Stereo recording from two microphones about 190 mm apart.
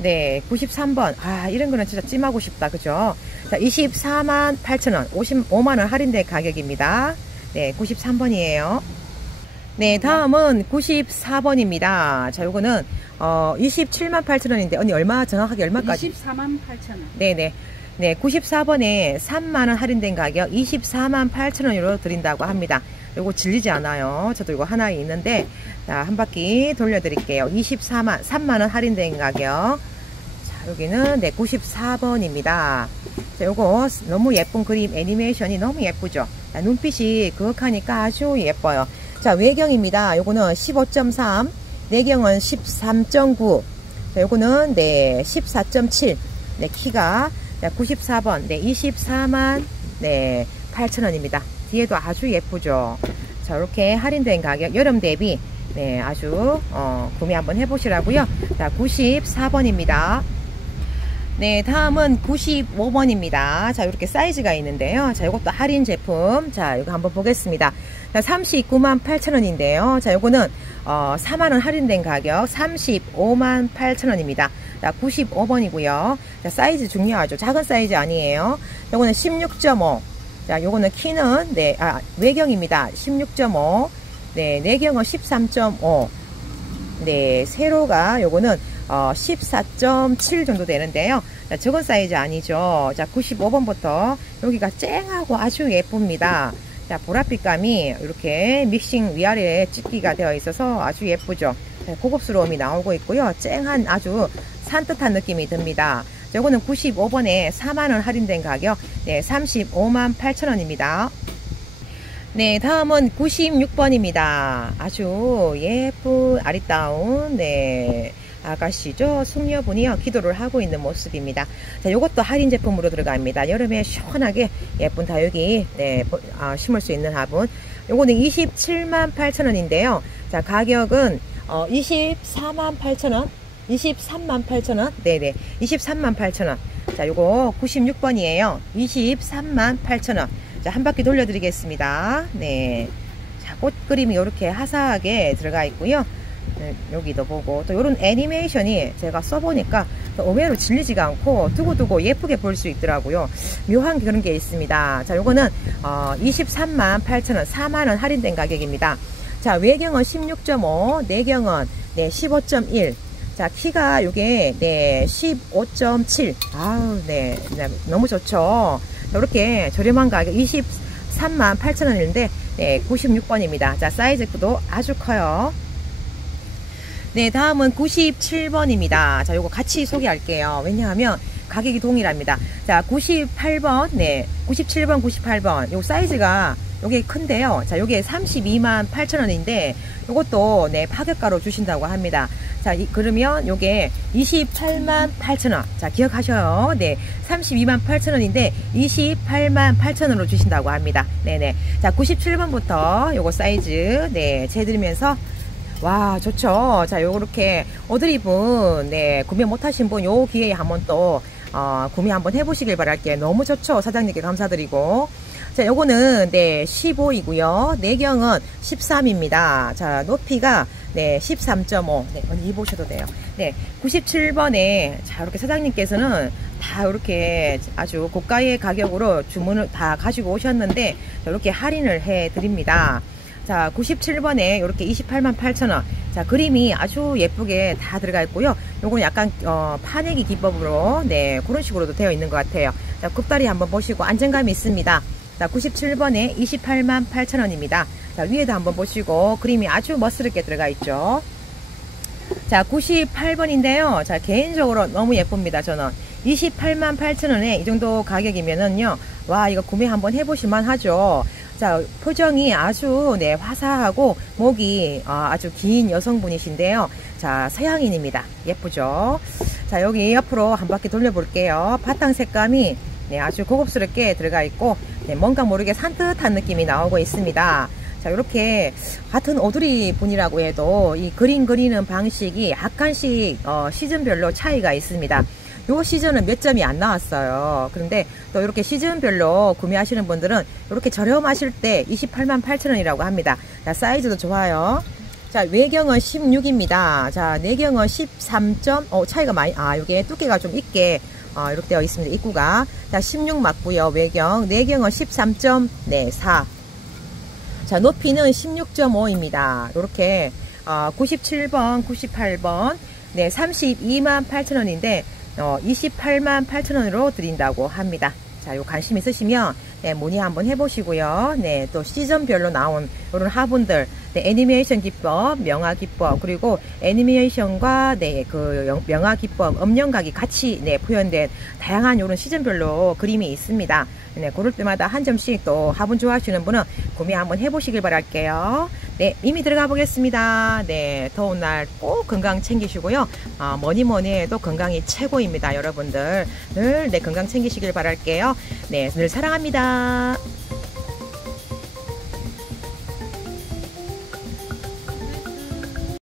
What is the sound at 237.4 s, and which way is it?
Speech, 10° right (ahead or behind).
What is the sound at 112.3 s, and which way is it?
Speech, 5° right (ahead or behind).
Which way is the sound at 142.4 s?
5° right (ahead or behind).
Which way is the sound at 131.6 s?
25° right (ahead or behind).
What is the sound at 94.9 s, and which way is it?
Speech, 10° right (ahead or behind).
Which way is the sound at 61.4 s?
5° right (ahead or behind).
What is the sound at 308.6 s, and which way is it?
Speech, 20° right (ahead or behind).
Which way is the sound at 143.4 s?
5° right (ahead or behind).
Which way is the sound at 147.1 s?
5° right (ahead or behind).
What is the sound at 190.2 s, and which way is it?
Speech, 15° right (ahead or behind).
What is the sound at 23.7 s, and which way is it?
Speech, 5° right (ahead or behind).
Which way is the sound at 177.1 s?
5° right (ahead or behind).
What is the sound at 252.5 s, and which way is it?
Speech, 10° right (ahead or behind).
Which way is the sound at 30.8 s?
10° right (ahead or behind).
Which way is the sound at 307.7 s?
20° right (ahead or behind).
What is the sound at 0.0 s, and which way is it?
Speech, 10° right (ahead or behind).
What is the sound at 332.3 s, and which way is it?
A woman's voice, 5° right (ahead or behind).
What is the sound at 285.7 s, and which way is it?
Speech, 15° right (ahead or behind).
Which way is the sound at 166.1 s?
15° right (ahead or behind).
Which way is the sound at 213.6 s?
15° right (ahead or behind).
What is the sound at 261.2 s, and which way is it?
Speech, 10° right (ahead or behind).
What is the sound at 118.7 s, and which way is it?
Speech, 5° right (ahead or behind).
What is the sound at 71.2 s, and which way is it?
Speech, 10° right (ahead or behind).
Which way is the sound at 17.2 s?
10° right (ahead or behind).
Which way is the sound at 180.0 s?
10° right (ahead or behind).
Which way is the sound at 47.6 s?
10° right (ahead or behind).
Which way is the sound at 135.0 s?
5° right (ahead or behind).